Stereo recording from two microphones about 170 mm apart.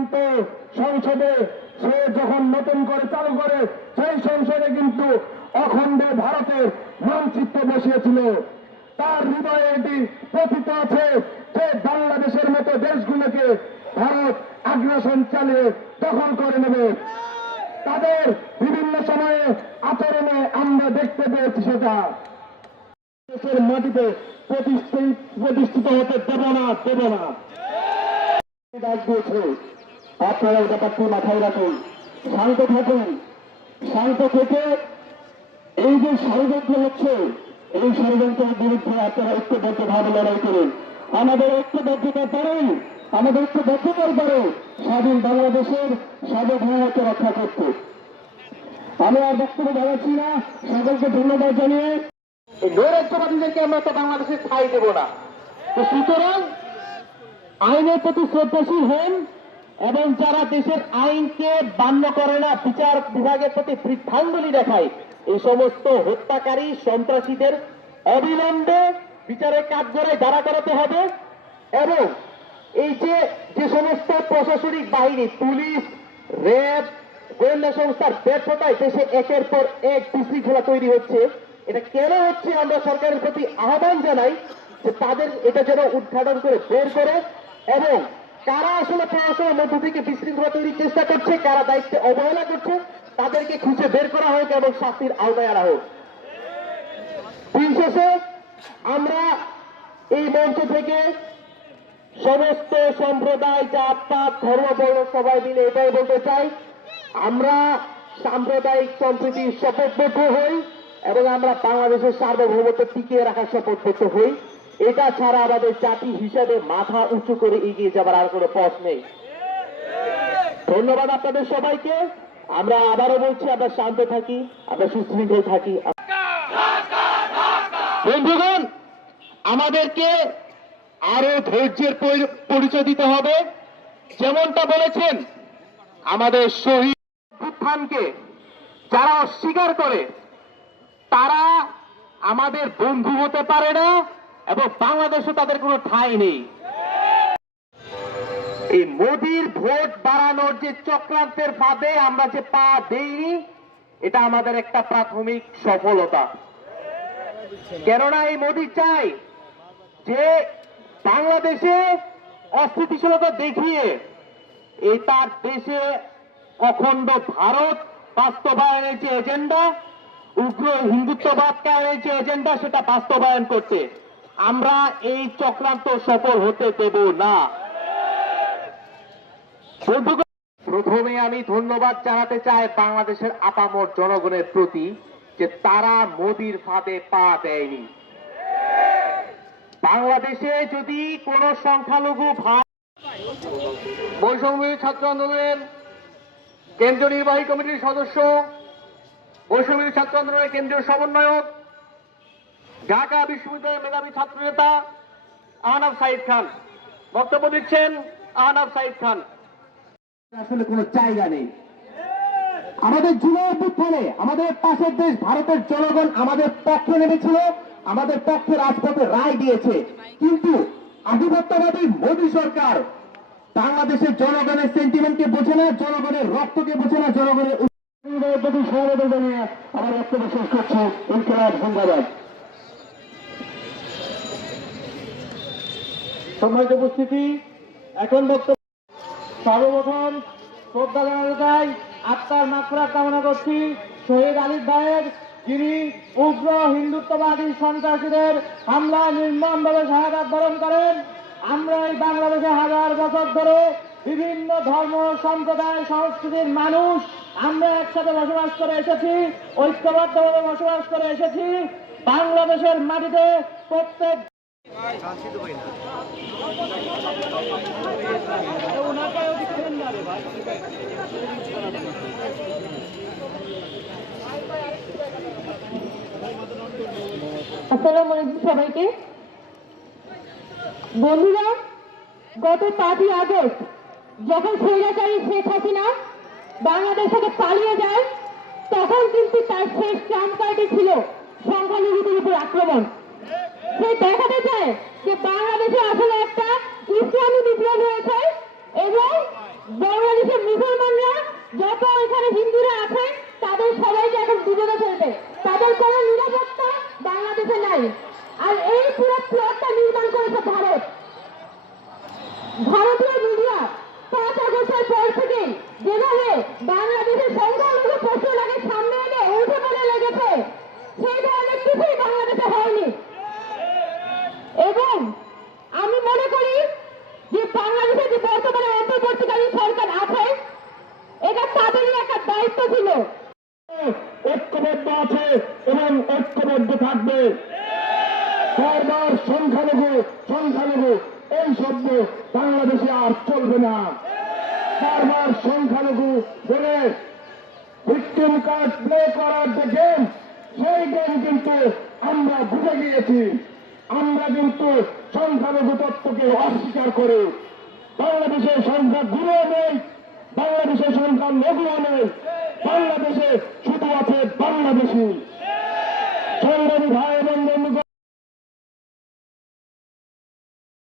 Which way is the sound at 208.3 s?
40° right (ahead or behind).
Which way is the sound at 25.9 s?
35° right (ahead or behind).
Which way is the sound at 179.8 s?
35° right (ahead or behind).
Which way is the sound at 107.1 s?
60° right (ahead or behind).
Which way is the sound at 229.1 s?
10° right (ahead or behind).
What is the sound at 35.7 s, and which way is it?
Speech, 35° right (ahead or behind).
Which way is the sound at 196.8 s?
30° right (ahead or behind).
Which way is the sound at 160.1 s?
40° right (ahead or behind).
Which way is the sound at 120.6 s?
40° right (ahead or behind).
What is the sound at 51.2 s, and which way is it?
A man's voice, 35° right (ahead or behind).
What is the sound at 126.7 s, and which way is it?
Crowd, 30° right (ahead or behind).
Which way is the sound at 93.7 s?
45° right (ahead or behind).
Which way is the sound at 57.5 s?
30° right (ahead or behind).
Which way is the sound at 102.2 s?
40° right (ahead or behind).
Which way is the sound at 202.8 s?
55° right (ahead or behind).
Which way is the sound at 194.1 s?
35° right (ahead or behind).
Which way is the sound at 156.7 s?
50° right (ahead or behind).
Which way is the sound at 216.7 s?
25° left (ahead or behind).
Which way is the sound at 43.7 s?
30° right (ahead or behind).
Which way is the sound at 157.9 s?
40° right (ahead or behind).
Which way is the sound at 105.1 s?
60° right (ahead or behind).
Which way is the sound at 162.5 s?
40° right (ahead or behind).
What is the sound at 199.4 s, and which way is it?
A man's voice, 40° right (ahead or behind).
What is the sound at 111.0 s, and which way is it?
A man's voice, 55° right (ahead or behind).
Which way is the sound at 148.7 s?
50° right (ahead or behind).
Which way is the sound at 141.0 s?
30° right (ahead or behind).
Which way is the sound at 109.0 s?
45° right (ahead or behind).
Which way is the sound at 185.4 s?
35° right (ahead or behind).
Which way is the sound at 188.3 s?
50° right (ahead or behind).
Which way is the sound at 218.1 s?
55° left (ahead or behind).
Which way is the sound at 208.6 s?
40° right (ahead or behind).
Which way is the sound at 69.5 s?
40° right (ahead or behind).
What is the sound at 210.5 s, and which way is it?
A man's voice, 60° left (ahead or behind).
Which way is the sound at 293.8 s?
30° right (ahead or behind).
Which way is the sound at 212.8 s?
55° left (ahead or behind).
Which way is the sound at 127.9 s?
35° right (ahead or behind).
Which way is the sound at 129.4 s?
50° right (ahead or behind).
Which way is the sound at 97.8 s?
40° right (ahead or behind).